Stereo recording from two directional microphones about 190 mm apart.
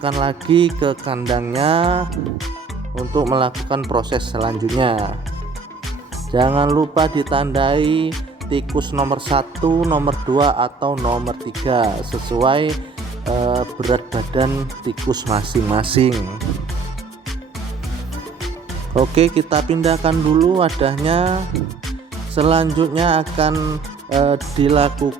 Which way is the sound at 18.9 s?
30° right (ahead or behind).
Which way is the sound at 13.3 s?
30° right (ahead or behind).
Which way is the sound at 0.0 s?
30° right (ahead or behind).